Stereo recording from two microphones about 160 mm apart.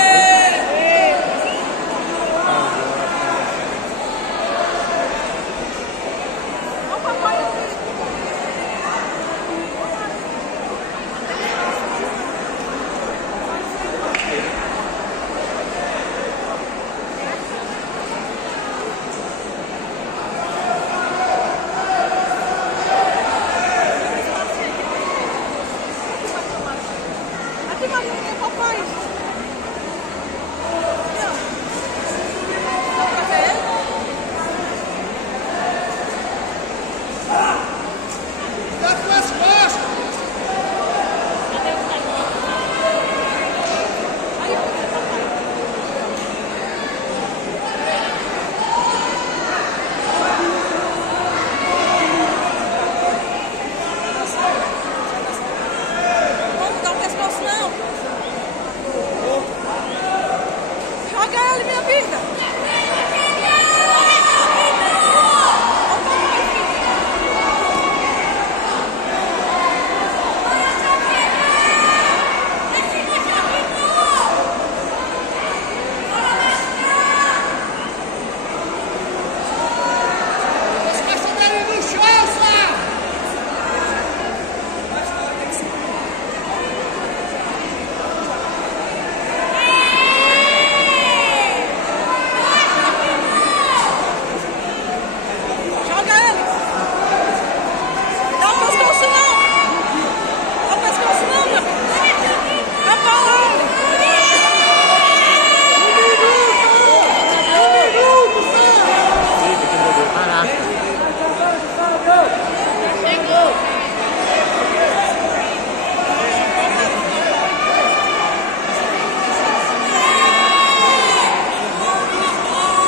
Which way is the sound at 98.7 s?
35° right (ahead or behind).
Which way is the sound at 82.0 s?
90° right.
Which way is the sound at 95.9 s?
35° right (ahead or behind).